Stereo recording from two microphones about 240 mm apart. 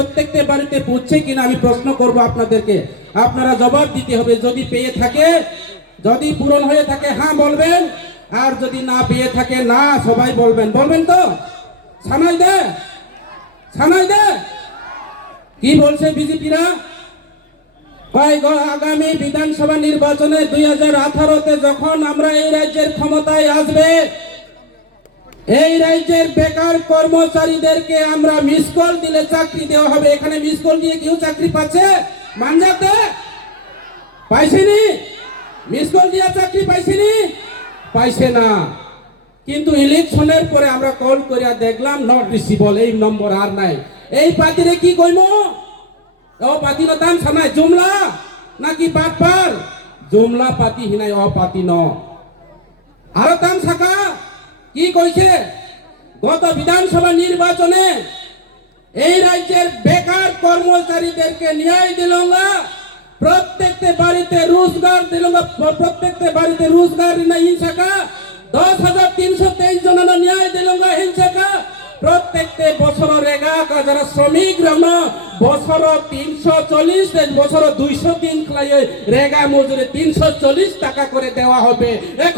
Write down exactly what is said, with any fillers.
প্রত্যেকটা বাড়িতে পৌঁছে কিনা আমি প্রশ্ন করব আপনাদেরকে, আপনারা জবাব দিতে হবে। যদি পেয়ে থাকে, যদি পূরণ হয়ে থাকে হ্যাঁ বলবেন, আর যদি না পেয়ে থাকে না সবাই বলবেন। বলবেন তো? সানাই দে সানাই দে কি বলছে বিজেপিরা? আগামী বিধানসভা নির্বাচনে দুই হাজার আঠারোতে যখন আমরা এই রাজ্যের ক্ষমতায় আসবে, এই রাজ্যের বেকার কর্মচারীদেরকে আমরা মিস কল দিলে চাকরি দেওয়া হবে। এখানে মিস কল দিয়ে কেউ চাকরি পাচ্ছে? মানজাতে পাইছেনি? মিস কল দিয়ে চাকরি পাইছেনি? পাইছে না। কিন্তু ইলেকশনের পরে আমরা কল করিয়া দেখলাম নট রিসিভেবল, এই নম্বর আর নাই। এই পাতিরে কি কইমো? ও পাতি নতাম সানাই জুমলা নাকি বাটপার? জুমলা পাতি হিনাই অ পাতি ন। আর তাম সাকা কি কইছে? গত বিধানসভা নির্বাচনে এই রাজ্যের বেকার কর্মচারীদেরকে ন্যায় দিলঙ্গা, প্রত্যেকটা বাড়িতে রোজগার দিলঙ্গা, প্রত্যেকটা বাড়িতে রোজগার নাই হিংসাকা, দশ হাজার তিনশো তেইশ জনের ন্যায় দিলঙ্গা হিংসাকা, প্রত্যেকটা বছর রেগা যারা শ্রমিক বছর তিনশো চল্লিশ বছর দুইশো দিন রেগা মজুরি তিনশো চল্লিশ টাকা করে দেওয়া হবে।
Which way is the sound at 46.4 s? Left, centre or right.
Left.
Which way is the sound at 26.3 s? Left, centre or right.
Left.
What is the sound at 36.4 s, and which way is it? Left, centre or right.
Speech, left.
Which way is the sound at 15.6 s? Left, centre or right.
Left.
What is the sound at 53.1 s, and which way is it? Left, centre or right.
Speech, left.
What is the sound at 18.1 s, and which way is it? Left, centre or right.
A man's voice, left.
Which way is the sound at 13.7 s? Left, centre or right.
Left.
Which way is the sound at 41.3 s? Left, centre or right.
Left.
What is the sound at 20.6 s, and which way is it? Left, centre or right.
Speech, left.